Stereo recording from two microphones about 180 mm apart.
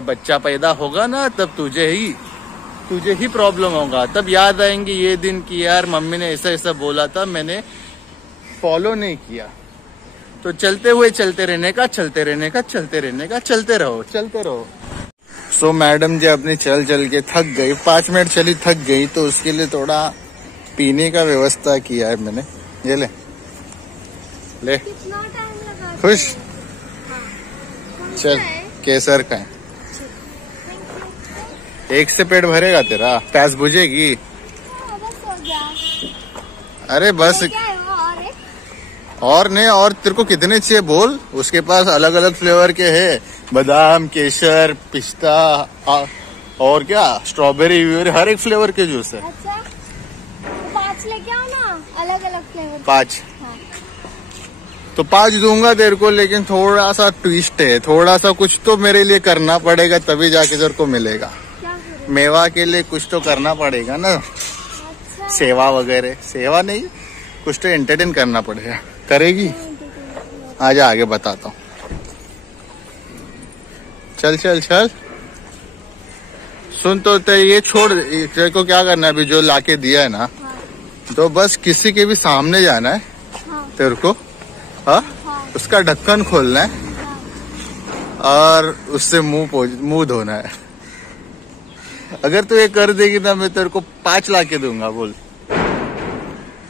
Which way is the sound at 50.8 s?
35° right (ahead or behind).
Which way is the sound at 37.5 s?
30° right (ahead or behind).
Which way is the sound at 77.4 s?
10° right (ahead or behind).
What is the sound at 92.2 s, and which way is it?
A man's voice, 15° right (ahead or behind).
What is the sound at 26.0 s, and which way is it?
Speech, 20° right (ahead or behind).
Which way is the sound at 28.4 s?
45° right (ahead or behind).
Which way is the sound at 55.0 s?
10° right (ahead or behind).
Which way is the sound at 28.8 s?
20° right (ahead or behind).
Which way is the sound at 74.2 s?
5° right (ahead or behind).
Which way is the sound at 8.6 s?
10° right (ahead or behind).